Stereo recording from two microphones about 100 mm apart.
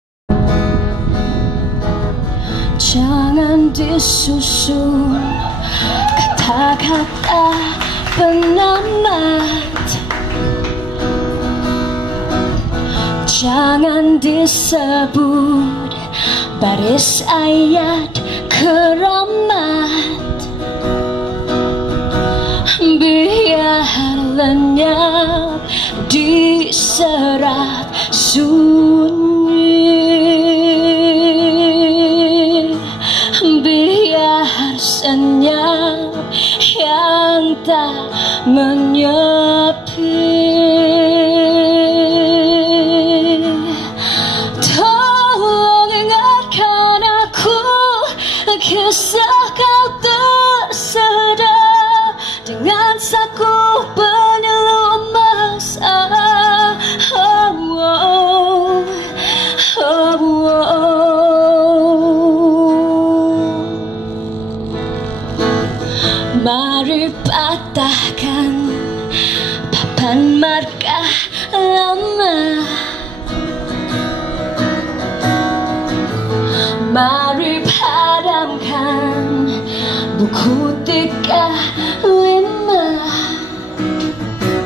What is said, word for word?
Jangan disusun kata-kata penamat, jangan disebut baris ayat keramat. Biar lenyap diserap sunyi, biar senyap yang tak menyepi. Tolong ingatkan aku kisah kau tersedak dengan saku penyelum masa. Oh, oh, oh, oh. Mari patahkan papan markah lama, mari padamkan buku tiga lima.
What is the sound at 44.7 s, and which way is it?
Music, 50° left (ahead or behind).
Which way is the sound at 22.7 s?
55° left (ahead or behind).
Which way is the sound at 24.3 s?
55° left (ahead or behind).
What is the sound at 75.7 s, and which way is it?
Music, 15° left (ahead or behind).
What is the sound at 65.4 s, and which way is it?
Music, 10° left (ahead or behind).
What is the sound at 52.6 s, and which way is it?
Music, 40° left (ahead or behind).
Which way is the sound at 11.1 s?
45° left (ahead or behind).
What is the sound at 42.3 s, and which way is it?
Music, 60° left (ahead or behind).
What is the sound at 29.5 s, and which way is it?
Music, 60° left (ahead or behind).